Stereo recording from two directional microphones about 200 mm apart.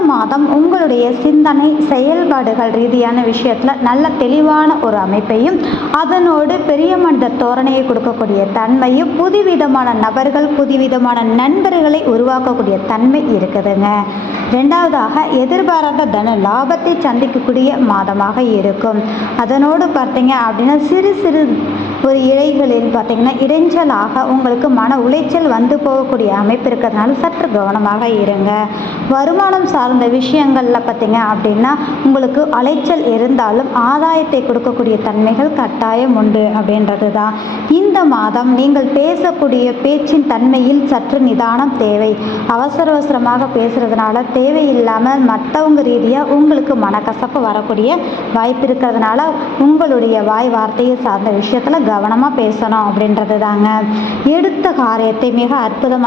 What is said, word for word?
மாதம் உங்களுடைய சிந்தனை செயல்பாடுகள் ரீதியான விஷயத்துல நல்ல தெளிவான ஒரு அமைப்பையும் அதனோடு பெரிய மனித தோரணையை கொடுக்கக்கூடிய தன்மையும் புதுவிதமான நபர்கள் புதுவிதமான நண்பர்களை உருவாக்கக்கூடிய தன்மை இருக்குதுங்க. ரெண்டாவதாக எதிர்பாராத தன லாபத்தை சந்திக்கக்கூடிய மாதமாக இருக்கும். அதனோடு பார்த்தீங்க அப்படின்னா சிறு சிறு ஒரு இழைகளில் பார்த்தீங்கன்னா இடைஞ்சலாக உங்களுக்கு மன உளைச்சல் வந்து போகக்கூடிய அமைப்பு இருக்கிறதுனால சற்று கவனமாக இருங்க. வருமானம் சார்ந்த விஷயங்களில் பார்த்தீங்க அப்படின்னா உங்களுக்கு அலைச்சல் இருந்தாலும் ஆதாயத்தை கொடுக்கக்கூடிய தன்மைகள் கட்டாயம் உண்டு அப்படின்றது தான். இந்த மாதம் நீங்கள் பேசக்கூடிய பேச்சின் தன்மையில் சற்று நிதானம் தேவை. அவசர அவசரமாக பேசுறதுனால தேவையில்லாமல் மற்றவங்க ரீதியாக உங்களுக்கு மனக்கசப்பு வரக்கூடிய வாய்ப்பு இருக்கிறதுனால உங்களுடைய வாய் வார்த்தையை சார்ந்த விஷயத்தில் கவனமாக பேசணும் அப்படின்றது தாங்க. எடுத்த காரியத்தை மிக அற்புதமாக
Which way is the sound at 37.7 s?
20° left (ahead or behind).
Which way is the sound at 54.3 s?
15° left (ahead or behind).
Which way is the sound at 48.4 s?
10° left (ahead or behind).